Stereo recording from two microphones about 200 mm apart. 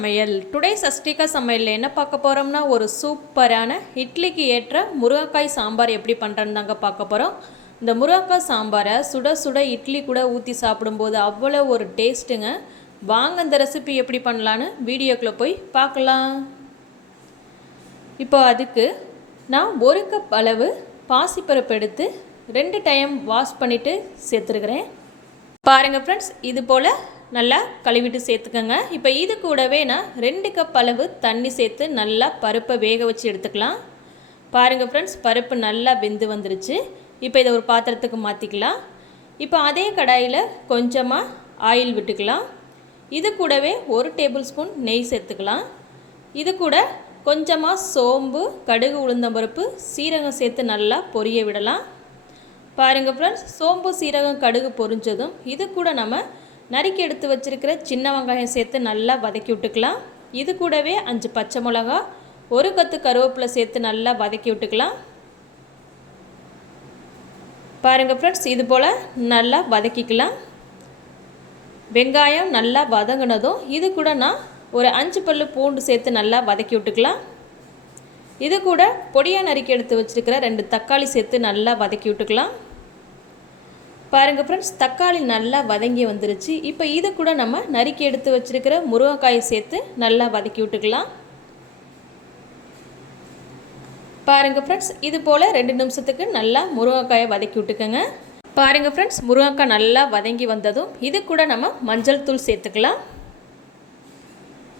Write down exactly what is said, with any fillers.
சமையல். டுடே சஷ்டிகா சமையலில் என்ன பார்க்க போகிறோம்னா ஒரு சூப்பரான இட்லிக்கு ஏற்ற முருங்கைக்காய் சாம்பார் எப்படி பண்ணுறேன்னு தாங்க பார்க்க போகிறோம். இந்த முருங்கைக்காய் சாம்பாரை சுட சுட இட்லி கூட ஊற்றி சாப்பிடும்போது அவ்வளோ ஒரு டேஸ்ட்டுங்க. வாங்க இந்த ரெசிபி எப்படி பண்ணலான்னு வீடியோக்குள்ளே போய் பார்க்கலாம். இப்போ அதுக்கு நான் ஒரு கப் அளவு பாசிப்பருப்பு எடுத்து ரெண்டு டைம் வாஷ் பண்ணிவிட்டு சேர்த்துருக்கிறேன். பாருங்கள் ஃப்ரெண்ட்ஸ், இது போல் நல்லா கழுவிட்டு சேர்த்துக்கோங்க. இப்போ இது கூடவே நான் ரெண்டு கப் அளவு தண்ணி சேர்த்து நல்லா பருப்பை வேக வச்சு எடுத்துக்கலாம். பாருங்கள் ஃப்ரெண்ட்ஸ், பருப்பு நல்லா வெந்து வந்துருச்சு. இப்போ இதை ஒரு பாத்திரத்துக்கு மாற்றிக்கலாம். இப்போ அதே கடாயில் கொஞ்சமாக ஆயில் விட்டுக்கலாம். இது கூடவே ஒரு டேபிள் ஸ்பூன் நெய் சேர்த்துக்கலாம். இது கூட கொஞ்சமாக சோம்பு, கடுகு, உளுந்தம்பருப்பு, சீரகம் சேர்த்து நல்லா பொரிய விடலாம். பாருங்கள் ஃப்ரெண்ட்ஸ், சோம்பு, சீரகம், கடுகு பொரிஞ்சதும் இது கூட நம்ம நறுக்கி எடுத்து வச்சுருக்கிற சின்ன வெங்காயம் சேர்த்து நல்லா வதக்கி விட்டுக்கலாம். இது கூடவே அஞ்சு பச்சை மிளகா, ஒரு கத்து கருவேப்பிலை சேர்த்து நல்லா வதக்கி விட்டுக்கலாம். பாருங்கள் ஃப்ரெண்ட்ஸ், இது போல் நல்லா வதக்கிக்கலாம். வெங்காயம் நல்லா வதங்கினதும் இது கூட நான் ஒரு அஞ்சு பல்லு பூண்டு சேர்த்து நல்லா வதக்கி விட்டுக்கலாம். இது கூட பொடியாக நறுக்கி எடுத்து வச்சுருக்கிற ரெண்டு தக்காளி சேர்த்து நல்லா வதக்கி விட்டுக்கலாம். பாருங்கள் ஃப்ரெண்ட்ஸ், தக்காளி நல்லா வதங்கி வந்துருச்சு. இப்போ இது கூட நம்ம நறுக்கி எடுத்து வச்சுருக்கிற முருங்கைக்காயை சேர்த்து நல்லா வதக்கி விட்டுக்கலாம். பாருங்கள் ஃப்ரெண்ட்ஸ், இது போல் ரெண்டு நிமிஷத்துக்கு நல்லா முருங்கைக்காயை வதக்கி விட்டுக்கோங்க. பாருங்கள் ஃப்ரெண்ட்ஸ், முருங்கைக்காய் நல்லா வதங்கி வந்ததும் இது கூட நம்ம மஞ்சள் தூள் சேர்த்துக்கலாம்.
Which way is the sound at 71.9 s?
35° left (ahead or behind).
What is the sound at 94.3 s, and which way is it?
A woman's voice, 35° left (ahead or behind).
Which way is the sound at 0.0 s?
40° left (ahead or behind).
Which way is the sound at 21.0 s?
30° left (ahead or behind).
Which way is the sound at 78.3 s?
35° left (ahead or behind).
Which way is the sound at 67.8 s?
35° left (ahead or behind).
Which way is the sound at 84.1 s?
35° left (ahead or behind).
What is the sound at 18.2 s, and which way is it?
A woman's voice, 35° left (ahead or behind).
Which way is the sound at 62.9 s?
30° left (ahead or behind).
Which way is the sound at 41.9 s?
35° left (ahead or behind).